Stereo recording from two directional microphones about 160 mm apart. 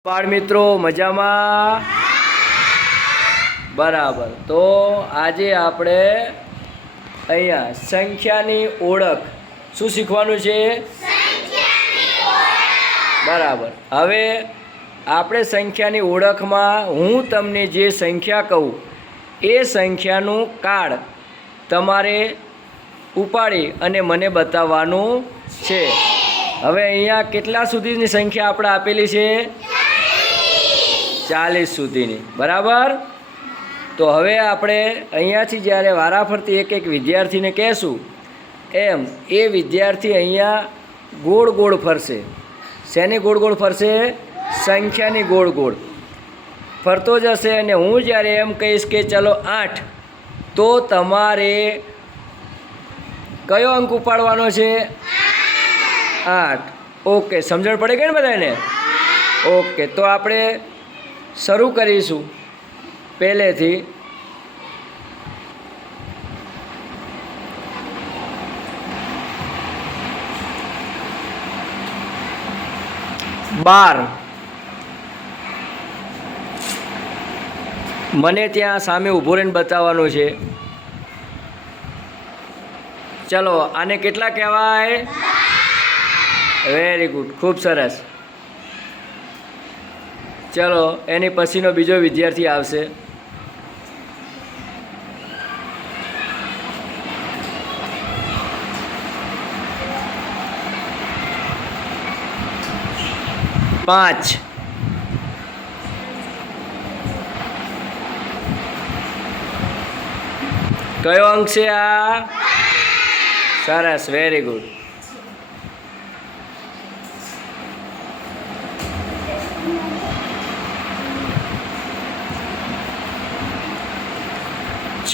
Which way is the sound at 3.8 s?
5° right (ahead or behind).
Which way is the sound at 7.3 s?
15° left (ahead or behind).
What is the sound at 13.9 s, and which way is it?
Speech, 5° right (ahead or behind).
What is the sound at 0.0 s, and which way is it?
Speech, 10° right (ahead or behind).